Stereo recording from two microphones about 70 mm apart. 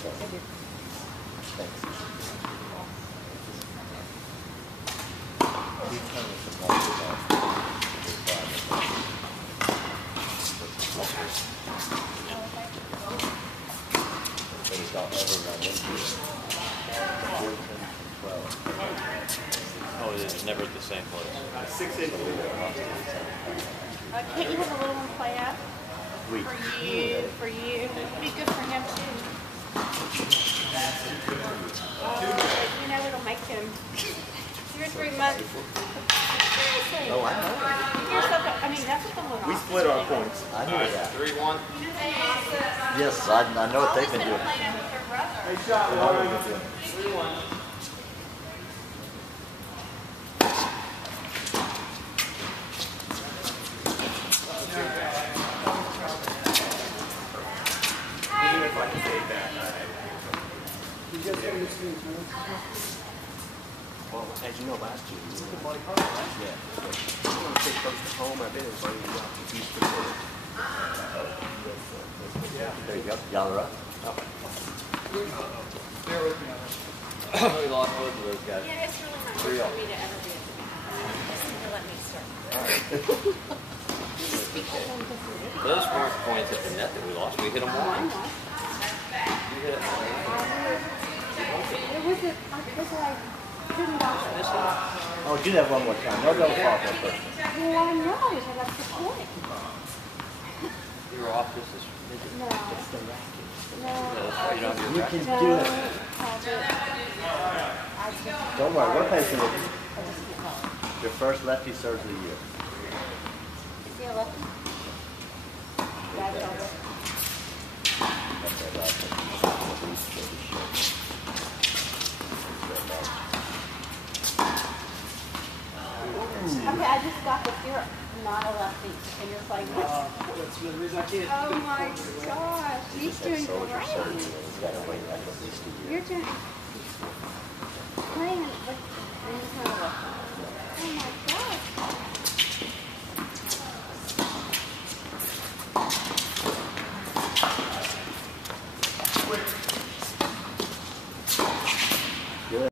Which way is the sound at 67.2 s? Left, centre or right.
Centre.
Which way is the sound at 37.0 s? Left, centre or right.
Centre.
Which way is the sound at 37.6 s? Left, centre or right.
Centre.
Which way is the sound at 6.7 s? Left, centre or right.
Centre.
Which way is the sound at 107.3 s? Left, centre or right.
Centre.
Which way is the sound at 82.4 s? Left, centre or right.
Left.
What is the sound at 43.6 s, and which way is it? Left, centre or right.
Speech, centre.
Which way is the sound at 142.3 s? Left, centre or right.
Centre.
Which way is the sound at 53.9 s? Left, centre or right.
Left.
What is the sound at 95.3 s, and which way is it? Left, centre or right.
A woman's voice, centre.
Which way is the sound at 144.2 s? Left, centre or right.
Right.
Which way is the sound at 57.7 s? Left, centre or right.
Centre.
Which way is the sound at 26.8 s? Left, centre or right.
Centre.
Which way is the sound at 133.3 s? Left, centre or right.
Centre.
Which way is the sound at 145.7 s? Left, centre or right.
Centre.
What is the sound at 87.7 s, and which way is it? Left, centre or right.
Speech, centre.